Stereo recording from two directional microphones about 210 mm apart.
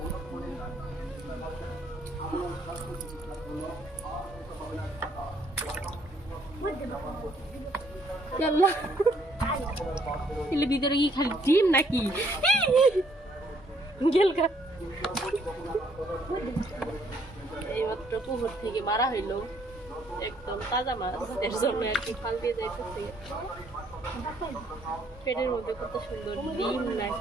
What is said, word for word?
يلا اللي ভিতরে কি খালি ডিম নাকি গেলকা এই মাত্র পুকুর থেকে মারা হইলো একদম তাজা মাছ এর জন্য আর কি ফাল দিয়ে যাইতেছে পেটের মধ্যে কত সুন্দর ডিম নাকি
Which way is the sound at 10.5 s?
15° left (ahead or behind).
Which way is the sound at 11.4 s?
10° left (ahead or behind).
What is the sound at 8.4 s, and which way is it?
A woman's voice, 10° left (ahead or behind).